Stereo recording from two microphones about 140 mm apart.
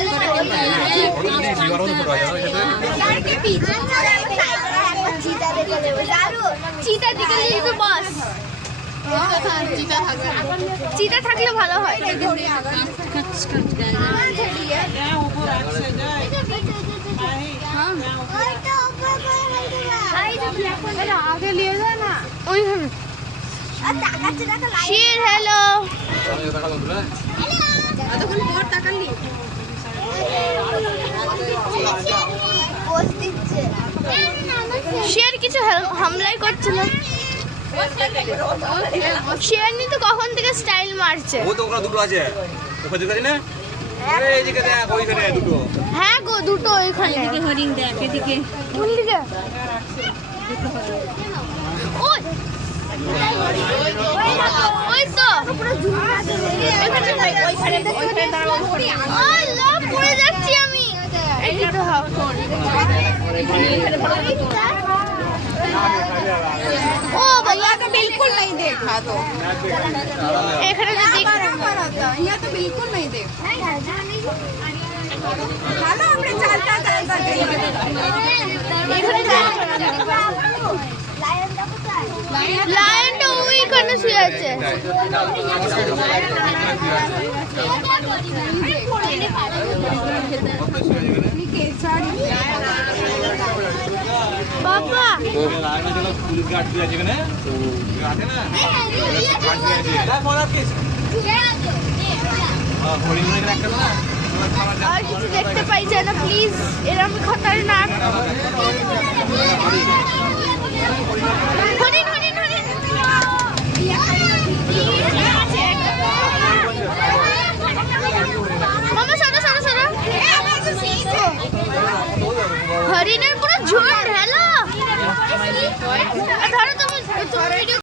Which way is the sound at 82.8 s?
5° right (ahead or behind).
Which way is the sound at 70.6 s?
5° left (ahead or behind).